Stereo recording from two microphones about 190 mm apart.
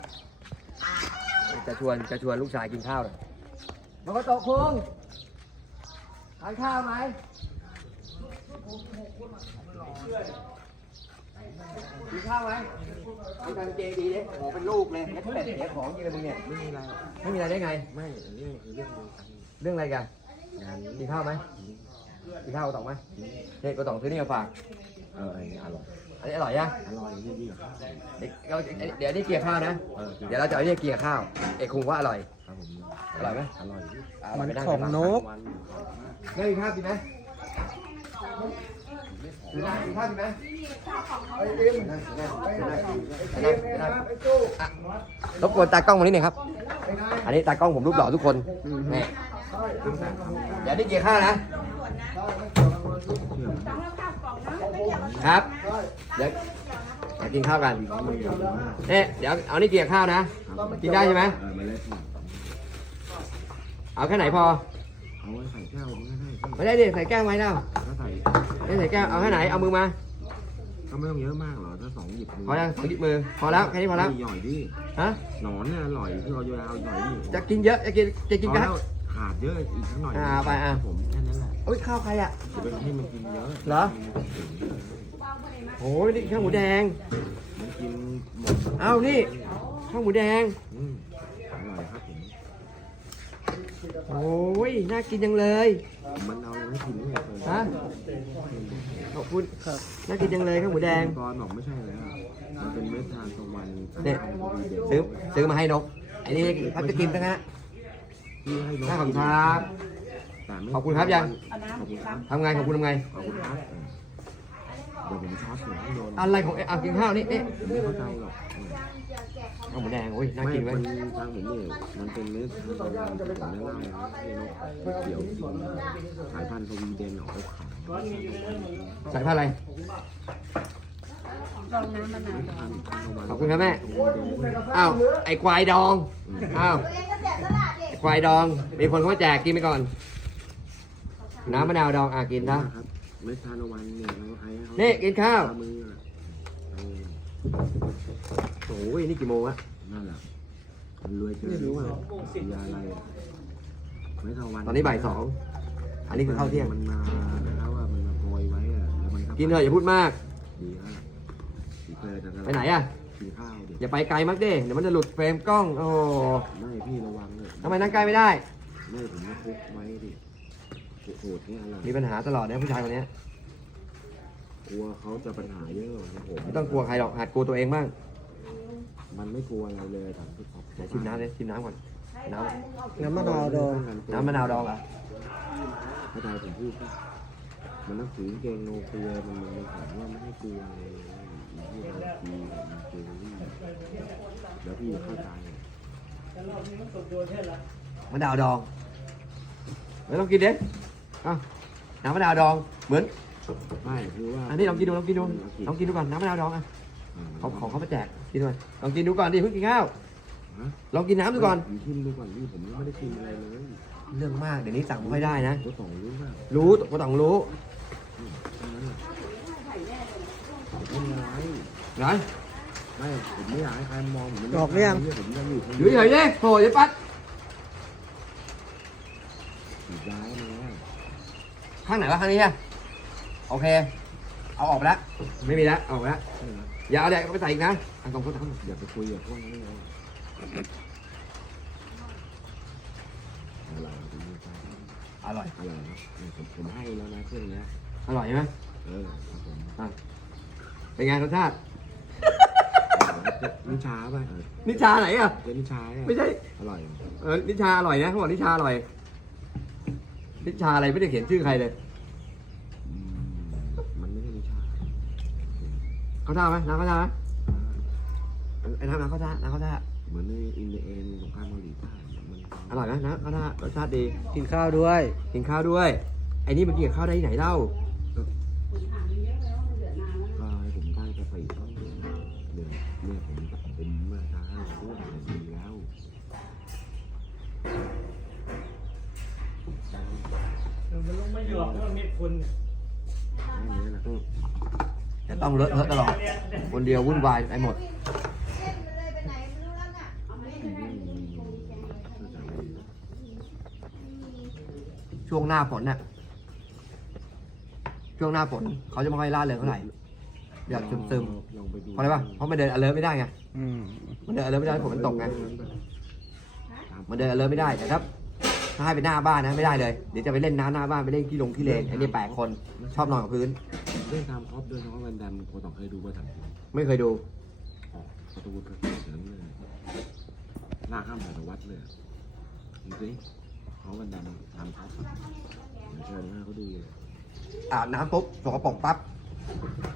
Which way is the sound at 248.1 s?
Centre (ahead or behind).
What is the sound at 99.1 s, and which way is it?
Speech, centre (ahead or behind).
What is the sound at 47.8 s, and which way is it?
A man's voice, 20° right (ahead or behind).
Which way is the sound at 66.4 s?
Centre (ahead or behind).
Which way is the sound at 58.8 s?
5° right (ahead or behind).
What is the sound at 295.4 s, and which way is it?
A man's voice, 10° right (ahead or behind).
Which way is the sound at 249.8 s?
Centre (ahead or behind).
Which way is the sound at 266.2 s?
Centre (ahead or behind).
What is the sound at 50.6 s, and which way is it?
A man's voice, 20° right (ahead or behind).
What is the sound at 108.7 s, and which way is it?
Speech, centre (ahead or behind).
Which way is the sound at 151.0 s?
Centre (ahead or behind).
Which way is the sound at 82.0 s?
15° right (ahead or behind).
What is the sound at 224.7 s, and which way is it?
Speech, 15° right (ahead or behind).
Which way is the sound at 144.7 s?
5° right (ahead or behind).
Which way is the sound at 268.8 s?
10° right (ahead or behind).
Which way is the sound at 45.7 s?
15° right (ahead or behind).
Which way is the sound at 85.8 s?
Centre (ahead or behind).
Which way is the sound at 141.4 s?
Centre (ahead or behind).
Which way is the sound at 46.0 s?
25° right (ahead or behind).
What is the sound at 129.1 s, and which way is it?
Speech, centre (ahead or behind).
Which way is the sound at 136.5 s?
Centre (ahead or behind).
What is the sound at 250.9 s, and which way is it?
A woman's voice, 5° right (ahead or behind).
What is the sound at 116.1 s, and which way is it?
Speech, centre (ahead or behind).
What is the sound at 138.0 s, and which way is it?
Speech, 5° right (ahead or behind).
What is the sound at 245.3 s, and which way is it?
Vehicle, 5° right (ahead or behind).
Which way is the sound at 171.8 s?
5° right (ahead or behind).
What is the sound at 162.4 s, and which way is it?
Speech, 5° right (ahead or behind).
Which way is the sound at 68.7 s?
5° right (ahead or behind).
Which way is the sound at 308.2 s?
5° right (ahead or behind).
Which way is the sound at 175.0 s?
Centre (ahead or behind).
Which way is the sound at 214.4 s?
10° right (ahead or behind).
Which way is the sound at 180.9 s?
5° right (ahead or behind).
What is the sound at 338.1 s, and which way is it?
A man's voice, 15° right (ahead or behind).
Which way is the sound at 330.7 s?
Centre (ahead or behind).